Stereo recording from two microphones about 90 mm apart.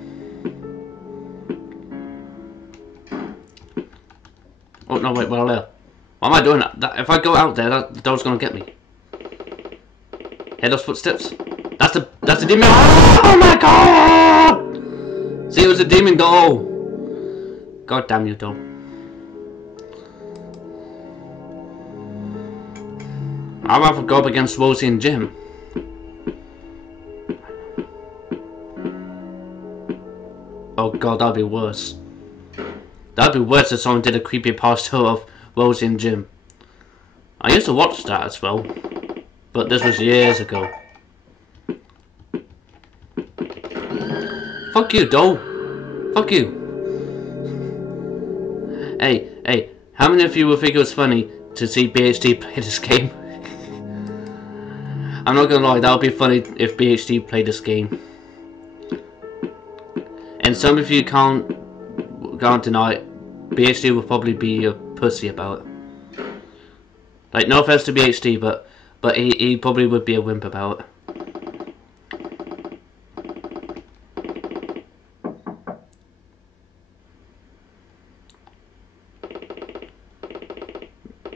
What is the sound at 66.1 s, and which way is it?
Music, 40° right (ahead or behind).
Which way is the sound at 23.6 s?
10° left (ahead or behind).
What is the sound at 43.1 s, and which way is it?
Cat, 35° right (ahead or behind).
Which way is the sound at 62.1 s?
5° left (ahead or behind).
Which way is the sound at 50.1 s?
5° left (ahead or behind).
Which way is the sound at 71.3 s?
50° right (ahead or behind).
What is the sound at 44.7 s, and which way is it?
Speech, 10° left (ahead or behind).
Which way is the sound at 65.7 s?
45° right (ahead or behind).